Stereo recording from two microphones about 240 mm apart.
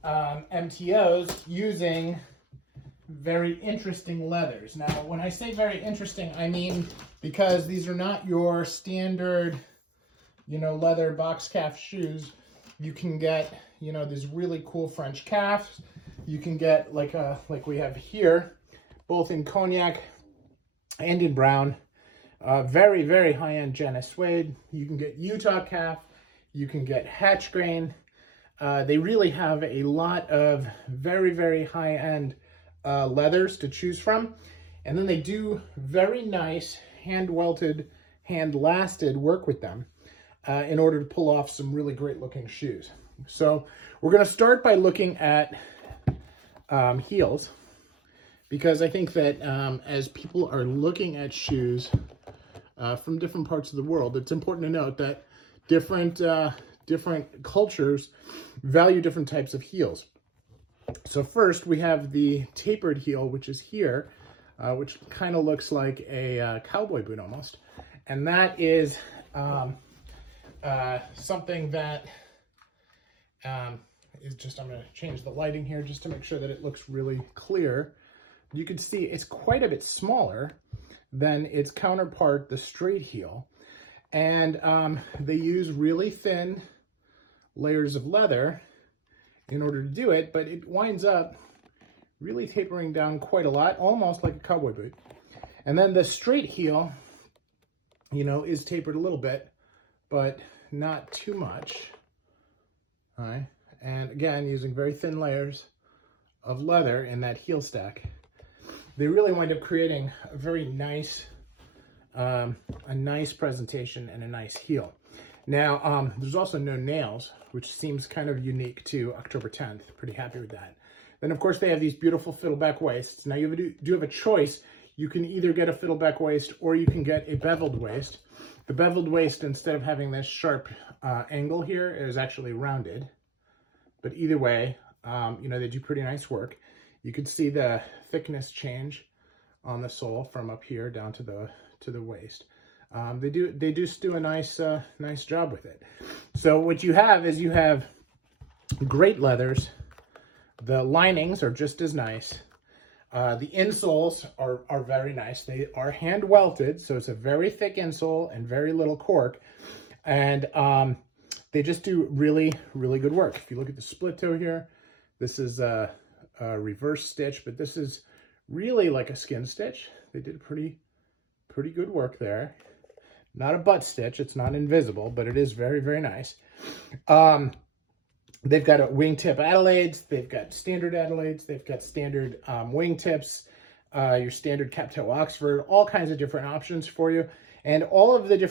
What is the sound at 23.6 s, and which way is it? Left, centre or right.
Speech, centre.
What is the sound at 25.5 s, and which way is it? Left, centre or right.
Speech, centre.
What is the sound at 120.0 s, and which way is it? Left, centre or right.
Speech, centre.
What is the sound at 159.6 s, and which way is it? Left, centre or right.
Speech, centre.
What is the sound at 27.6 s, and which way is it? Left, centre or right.
Speech, centre.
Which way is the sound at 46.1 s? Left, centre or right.
Centre.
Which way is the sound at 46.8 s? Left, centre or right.
Centre.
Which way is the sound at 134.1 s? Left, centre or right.
Centre.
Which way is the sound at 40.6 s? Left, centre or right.
Centre.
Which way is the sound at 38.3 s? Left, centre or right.
Centre.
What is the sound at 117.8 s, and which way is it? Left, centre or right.
Speech, centre.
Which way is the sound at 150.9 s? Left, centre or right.
Centre.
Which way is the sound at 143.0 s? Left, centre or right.
Centre.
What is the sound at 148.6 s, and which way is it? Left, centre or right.
Speech, centre.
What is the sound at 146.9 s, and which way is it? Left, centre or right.
Speech, centre.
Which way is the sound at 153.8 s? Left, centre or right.
Centre.